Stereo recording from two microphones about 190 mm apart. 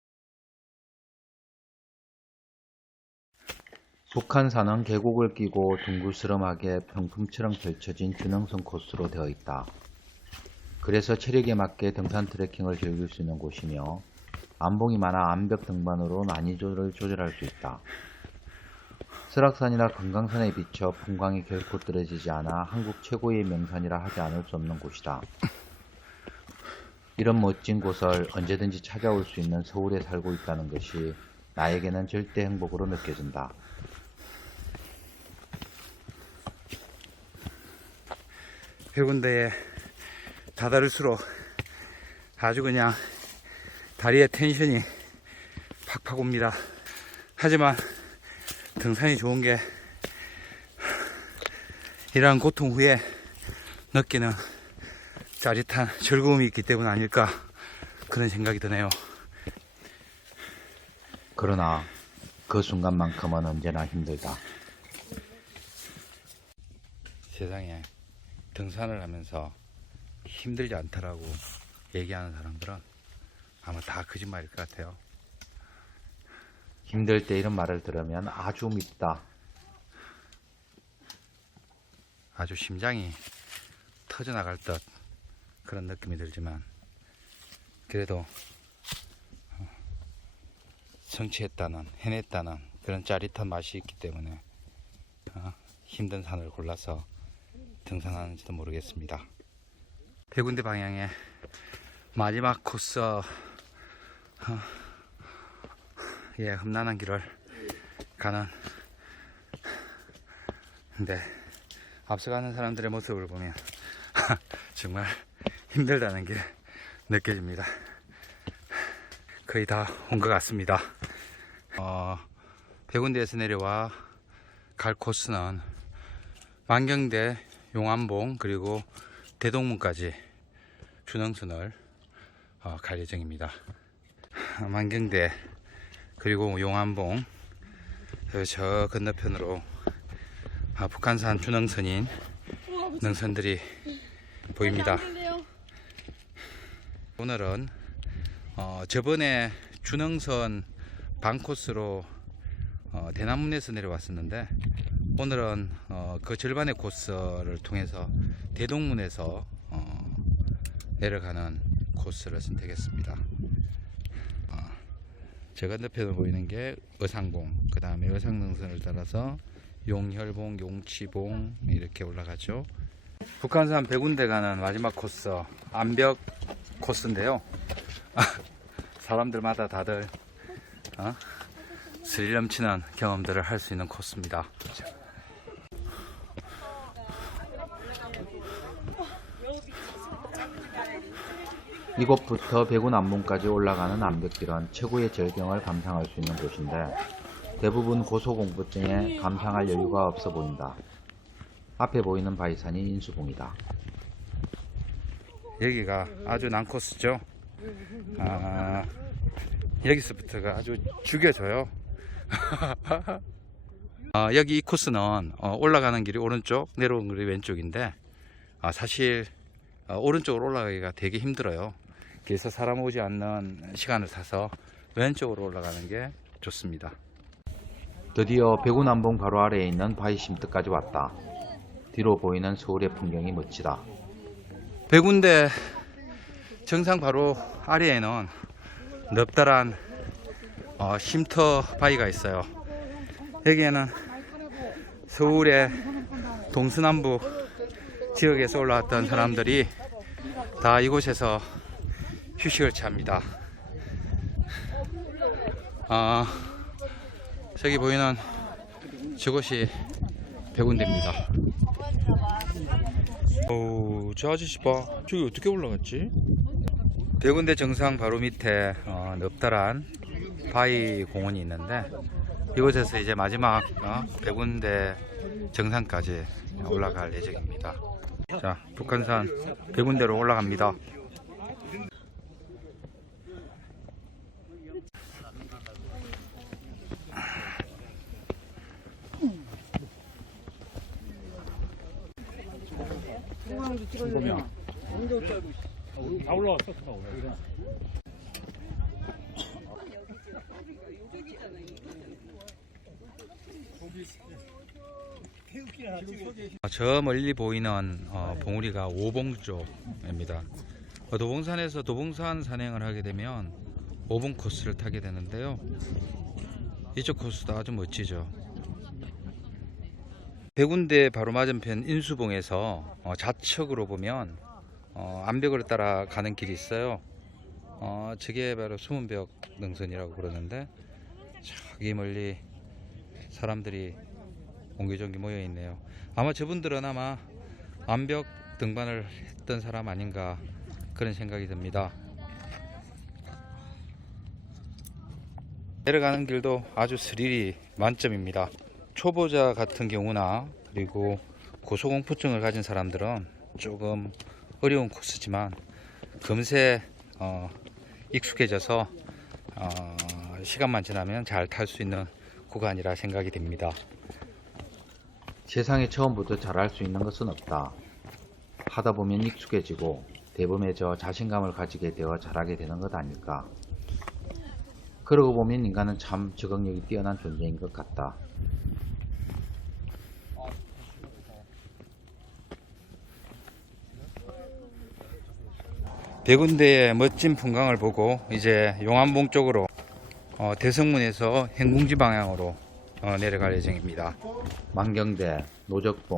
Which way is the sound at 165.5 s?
Centre (ahead or behind).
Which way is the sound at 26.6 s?
Centre (ahead or behind).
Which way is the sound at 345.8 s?
5° right (ahead or behind).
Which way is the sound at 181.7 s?
10° right (ahead or behind).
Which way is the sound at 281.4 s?
50° right (ahead or behind).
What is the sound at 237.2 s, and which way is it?
A man's voice, 15° right (ahead or behind).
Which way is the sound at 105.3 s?
10° right (ahead or behind).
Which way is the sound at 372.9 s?
Centre (ahead or behind).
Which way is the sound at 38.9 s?
15° right (ahead or behind).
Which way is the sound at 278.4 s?
10° right (ahead or behind).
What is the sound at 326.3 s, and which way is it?
A man's voice, centre (ahead or behind).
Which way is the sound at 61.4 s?
Centre (ahead or behind).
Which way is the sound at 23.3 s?
Centre (ahead or behind).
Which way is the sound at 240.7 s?
5° right (ahead or behind).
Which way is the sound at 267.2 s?
5° right (ahead or behind).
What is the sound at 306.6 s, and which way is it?
Speech, 5° right (ahead or behind).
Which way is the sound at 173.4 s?
15° right (ahead or behind).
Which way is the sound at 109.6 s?
20° right (ahead or behind).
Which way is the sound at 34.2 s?
20° right (ahead or behind).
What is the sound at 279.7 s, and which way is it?
A man's voice, 10° right (ahead or behind).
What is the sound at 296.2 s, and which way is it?
Speech, 55° left (ahead or behind).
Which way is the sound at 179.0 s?
10° right (ahead or behind).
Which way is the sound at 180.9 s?
10° right (ahead or behind).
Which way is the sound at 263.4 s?
Centre (ahead or behind).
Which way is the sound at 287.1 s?
10° right (ahead or behind).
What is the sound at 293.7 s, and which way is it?
Speech, 55° left (ahead or behind).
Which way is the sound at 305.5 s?
55° right (ahead or behind).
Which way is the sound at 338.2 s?
20° right (ahead or behind).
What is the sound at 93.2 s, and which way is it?
Speech, 5° right (ahead or behind).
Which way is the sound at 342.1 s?
20° right (ahead or behind).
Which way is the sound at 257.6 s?
Centre (ahead or behind).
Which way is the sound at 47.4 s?
5° right (ahead or behind).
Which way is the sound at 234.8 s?
Centre (ahead or behind).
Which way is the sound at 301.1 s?
55° right (ahead or behind).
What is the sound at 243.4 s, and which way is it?
A man's voice, 15° right (ahead or behind).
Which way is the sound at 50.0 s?
10° right (ahead or behind).